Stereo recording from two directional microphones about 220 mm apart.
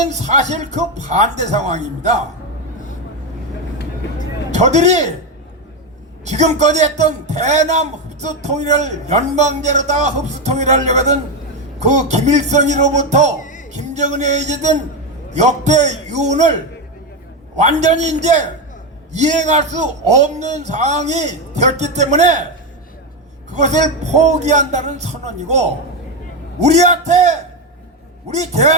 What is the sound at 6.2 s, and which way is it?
A man's voice, 30° right (ahead or behind).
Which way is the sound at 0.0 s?
30° right (ahead or behind).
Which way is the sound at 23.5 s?
30° right (ahead or behind).